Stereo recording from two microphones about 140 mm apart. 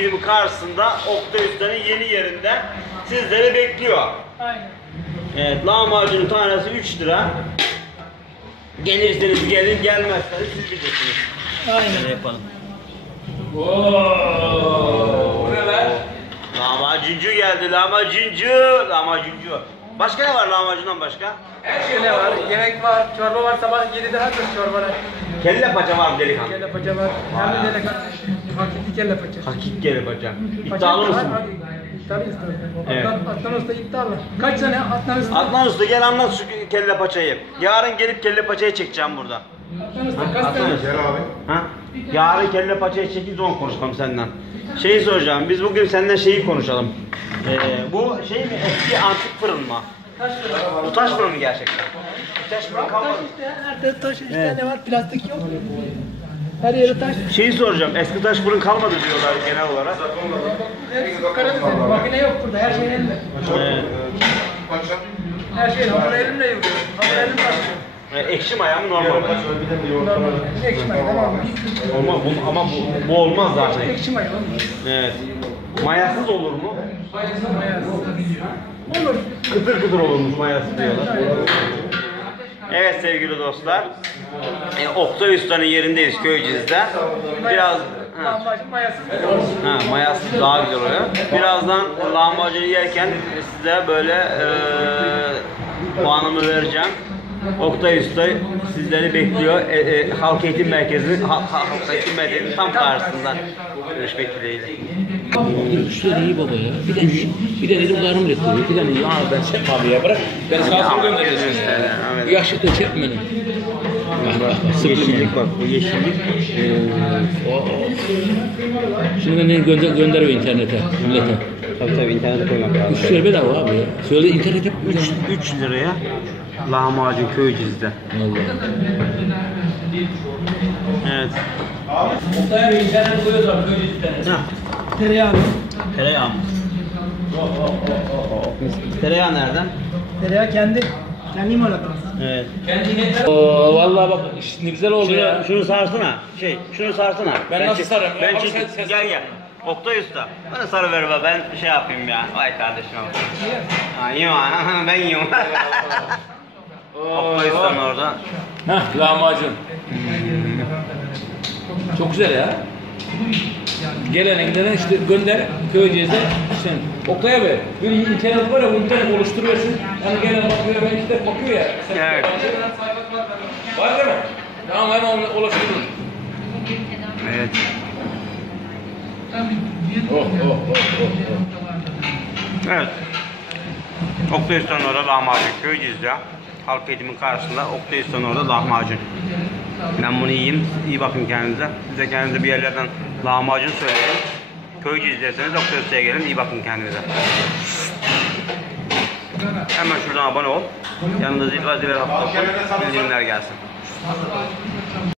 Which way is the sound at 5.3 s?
45° left (ahead or behind).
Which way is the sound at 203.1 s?
15° right (ahead or behind).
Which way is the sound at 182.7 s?
10° right (ahead or behind).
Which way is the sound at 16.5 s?
20° left (ahead or behind).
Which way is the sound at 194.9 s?
15° right (ahead or behind).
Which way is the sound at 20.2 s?
20° left (ahead or behind).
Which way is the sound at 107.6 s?
60° right (ahead or behind).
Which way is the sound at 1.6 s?
50° left (ahead or behind).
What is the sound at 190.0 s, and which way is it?
A man's voice, 15° right (ahead or behind).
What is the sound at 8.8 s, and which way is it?
A man's voice, 40° left (ahead or behind).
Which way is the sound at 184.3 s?
10° right (ahead or behind).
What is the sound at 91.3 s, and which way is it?
A man's voice, 10° left (ahead or behind).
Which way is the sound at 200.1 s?
10° right (ahead or behind).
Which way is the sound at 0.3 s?
20° left (ahead or behind).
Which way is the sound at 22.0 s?
30° right (ahead or behind).